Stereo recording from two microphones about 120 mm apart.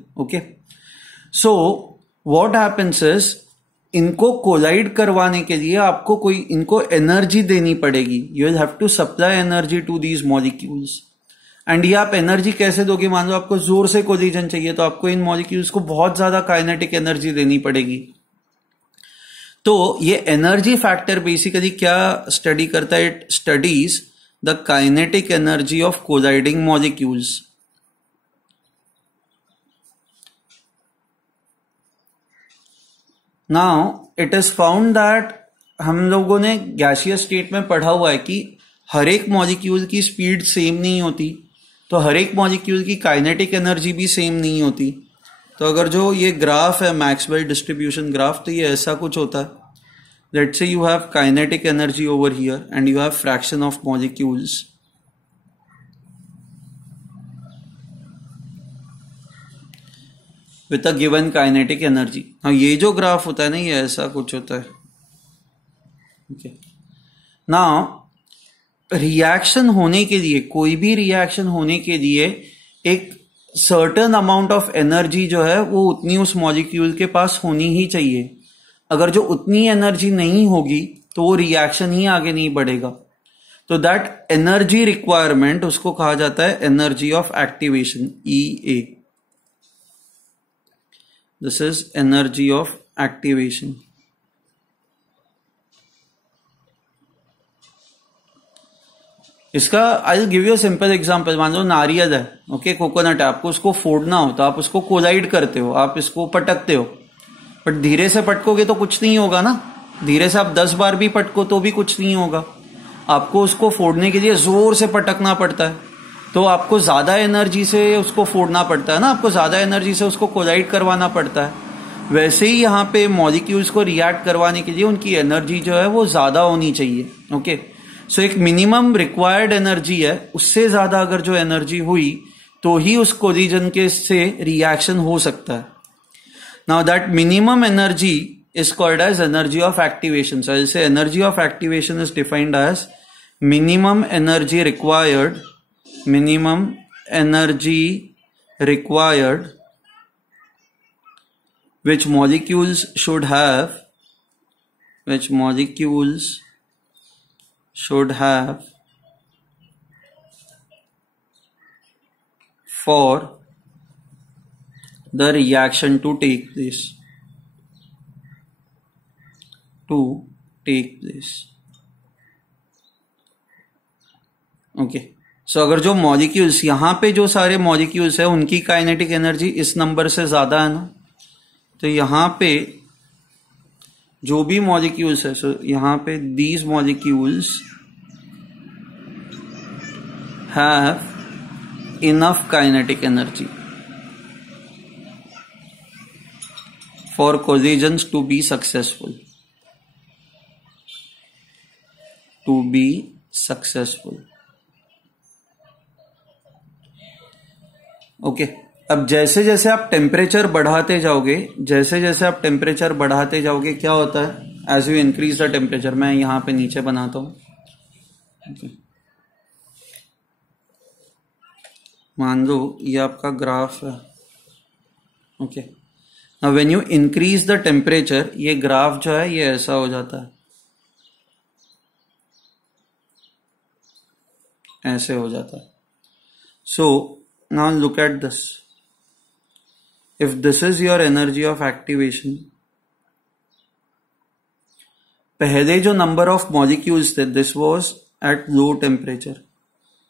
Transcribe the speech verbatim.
Okay, so what happens is, इनको collide करवाने के लिए आपको कोई इनको एनर्जी देनी पड़ेगी. You will have to supply energy to these molecules. And ये आप एनर्जी कैसे दोगे? मान लो आपको जोर से कोलिजन चाहिए तो आपको इन मॉलिक्यूल्स को बहुत ज्यादा काइनेटिक एनर्जी देनी पड़ेगी. तो ये एनर्जी फैक्टर बेसिकली क्या स्टडी करता है? It studies the kinetic energy of colliding molecules. Now it is found that, हम लोगों ने गैसियस स्टेट में पढ़ा हुआ है कि हर एक मॉलिक्यूल की स्पीड सेम नहीं होती, तो हर एक मॉलिक्यूल की काइनेटिक एनर्जी भी सेम नहीं होती. तो अगर जो ये ग्राफ है मैक्सवेल डिस्ट्रीब्यूशन ग्राफ, तो ये ऐसा कुछ होता है. Let's say you have kinetic energy over here and you have fraction of molecules. With a given kinetic energy. हाँ, ये जो ग्राफ होता है ना, ये ऐसा कुछ होता है. ओके, नाउ रिएक्शन होने के लिए, कोई भी रिएक्शन होने के लिए एक सर्टेन अमाउंट ऑफ एनर्जी जो है वो उतनी उस मॉलिक्यूल के पास होनी ही चाहिए. अगर जो उतनी एनर्जी नहीं होगी तो वो रिएक्शन ही आगे नहीं बढ़ेगा. तो दैट एनर्जी रिक्वायरमेंट, उसको कहा जाता है energy of activation, E A. This is energy of activation. इसका I will give you a simple example. मान लो नारियल है, ओके, कोकोनट है, आपको उसको फोड़ना हो तो आप उसको कोलाइड करते हो, आप इसको पटकते हो. बट धीरे से पटकोगे तो कुछ नहीं होगा ना. धीरे से आप दस बार भी पटको तो भी कुछ नहीं होगा. आपको उसको फोड़ने के लिए जोर से पटकना पड़ता है, तो आपको ज्यादा एनर्जी से उसको फोड़ना पड़ता है ना, आपको ज्यादा एनर्जी से उसको कोलाइड करवाना पड़ता है. वैसे ही यहाँ पे मॉलिक्यूल्स को रिएक्ट करवाने के लिए उनकी एनर्जी जो है वो ज्यादा होनी चाहिए. ओके, सो एक मिनिमम रिक्वायर्ड एनर्जी है, उससे ज्यादा अगर जो एनर्जी हुई तो ही उस कोलिजन के से रिएक्शन हो सकता है. Now that minimum energy is called as energy of activation. सो जैसे energy of activation is defined as minimum energy required minimum energy required which molecules should have which molecules should have for the reaction to take place to take place. Okay, so so, अगर जो molecules यहां पे जो सारे molecules है उनकी kinetic energy इस number से ज्यादा है ना, तो यहां पे जो भी मॉलिक्यूल्स है, सो so, यहां पे these molecules have enough kinetic energy for collisions to be successful to be successful. Okay okay. अब जैसे जैसे आप टेम्परेचर बढ़ाते जाओगे, जैसे जैसे आप टेम्परेचर बढ़ाते जाओगे क्या होता है? As you increase the temperature, मैं यहां पे नीचे बनाता हूं. okay. मान लो ये आपका ग्राफ है. Okay, now when you increase the temperature, ये ग्राफ जो है ये ऐसा हो जाता है, ऐसे हो जाता है. सो so, now look at this. If this is your energy of activation, पहले जो number of molecules थे, this was at low temperature.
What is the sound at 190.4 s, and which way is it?
A man's voice, 10° right (ahead or behind).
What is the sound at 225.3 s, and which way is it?
Speech, 10° right (ahead or behind).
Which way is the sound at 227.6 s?
10° right (ahead or behind).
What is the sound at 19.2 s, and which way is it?
Speech, 5° right (ahead or behind).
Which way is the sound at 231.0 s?
65° right (ahead or behind).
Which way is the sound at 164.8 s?
15° right (ahead or behind).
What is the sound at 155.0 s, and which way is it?
Speech, 10° right (ahead or behind).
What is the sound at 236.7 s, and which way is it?
Speech, 15° right (ahead or behind).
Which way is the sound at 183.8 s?
15° right (ahead or behind).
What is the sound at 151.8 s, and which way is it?
Speech, 15° right (ahead or behind).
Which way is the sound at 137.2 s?
Centre (ahead or behind).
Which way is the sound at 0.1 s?
15° right (ahead or behind).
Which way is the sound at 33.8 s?
20° right (ahead or behind).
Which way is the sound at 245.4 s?
15° right (ahead or behind).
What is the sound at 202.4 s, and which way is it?
A man's voice, 10° right (ahead or behind).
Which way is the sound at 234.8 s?
15° right (ahead or behind).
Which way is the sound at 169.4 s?
15° right (ahead or behind).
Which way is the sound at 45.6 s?
10° left (ahead or behind).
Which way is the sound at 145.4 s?
70° right (ahead or behind).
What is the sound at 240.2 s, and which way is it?
Speech, 15° right (ahead or behind).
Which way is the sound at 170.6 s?
10° right (ahead or behind).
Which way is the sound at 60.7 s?
5° right (ahead or behind).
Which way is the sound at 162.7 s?
15° right (ahead or behind).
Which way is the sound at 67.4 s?
15° right (ahead or behind).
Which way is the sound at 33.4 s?
5° right (ahead or behind).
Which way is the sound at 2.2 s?
15° right (ahead or behind).